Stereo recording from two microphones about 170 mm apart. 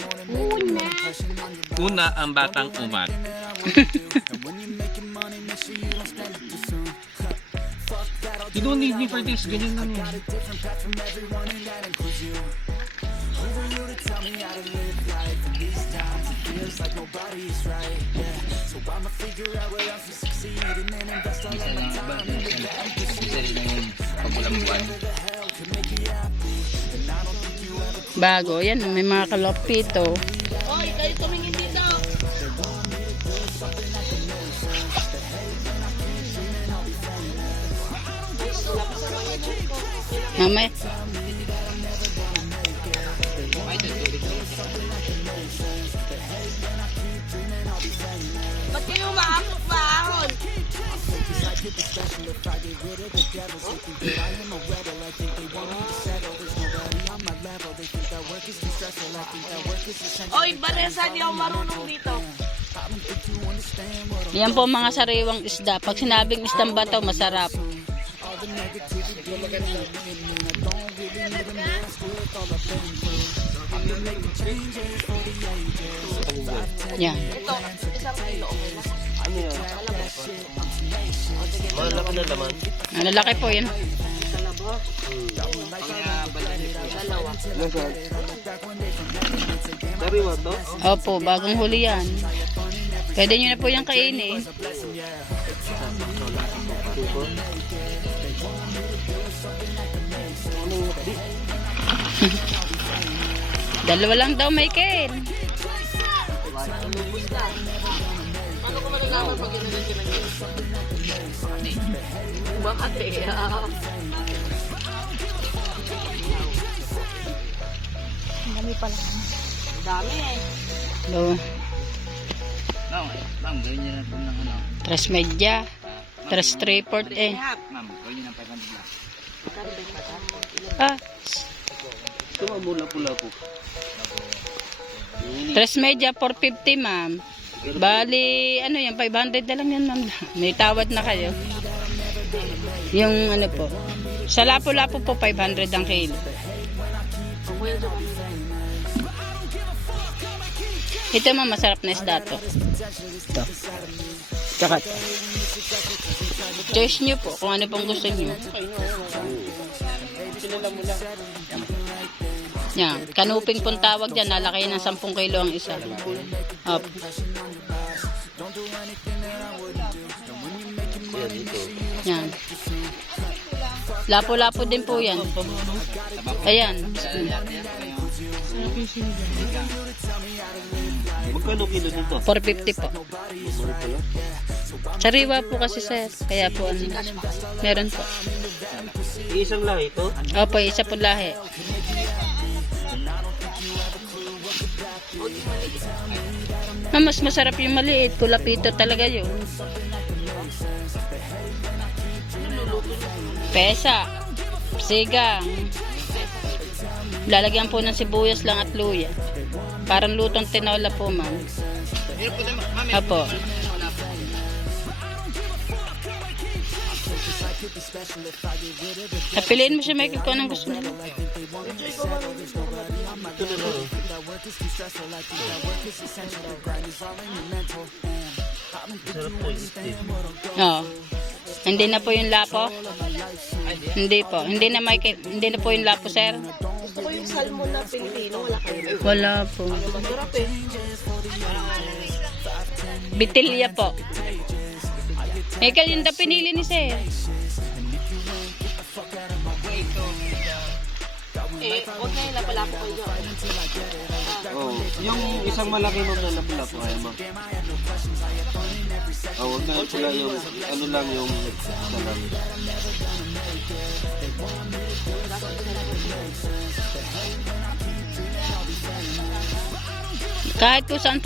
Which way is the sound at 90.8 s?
Centre (ahead or behind).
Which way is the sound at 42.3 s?
45° right (ahead or behind).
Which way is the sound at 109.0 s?
25° right (ahead or behind).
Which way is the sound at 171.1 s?
Centre (ahead or behind).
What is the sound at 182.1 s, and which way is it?
Speech, centre (ahead or behind).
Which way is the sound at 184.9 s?
Centre (ahead or behind).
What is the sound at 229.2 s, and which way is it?
Speech, centre (ahead or behind).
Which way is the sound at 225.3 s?
Centre (ahead or behind).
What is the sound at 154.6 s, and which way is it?
Speech, 10° right (ahead or behind).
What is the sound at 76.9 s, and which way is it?
Speech, centre (ahead or behind).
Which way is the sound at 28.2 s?
Centre (ahead or behind).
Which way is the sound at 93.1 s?
Centre (ahead or behind).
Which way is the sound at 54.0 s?
Centre (ahead or behind).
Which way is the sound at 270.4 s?
Centre (ahead or behind).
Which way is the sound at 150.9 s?
Centre (ahead or behind).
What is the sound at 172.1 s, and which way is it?
Speech, centre (ahead or behind).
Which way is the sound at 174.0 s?
Centre (ahead or behind).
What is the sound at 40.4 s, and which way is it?
Speech, centre (ahead or behind).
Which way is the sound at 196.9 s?
Centre (ahead or behind).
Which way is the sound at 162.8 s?
Centre (ahead or behind).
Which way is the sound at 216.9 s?
Centre (ahead or behind).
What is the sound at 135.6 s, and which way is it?
Speech, centre (ahead or behind).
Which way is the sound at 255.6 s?
15° right (ahead or behind).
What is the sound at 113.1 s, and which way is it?
Music, centre (ahead or behind).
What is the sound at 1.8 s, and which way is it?
Speech, centre (ahead or behind).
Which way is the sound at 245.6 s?
Centre (ahead or behind).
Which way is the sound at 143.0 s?
5° right (ahead or behind).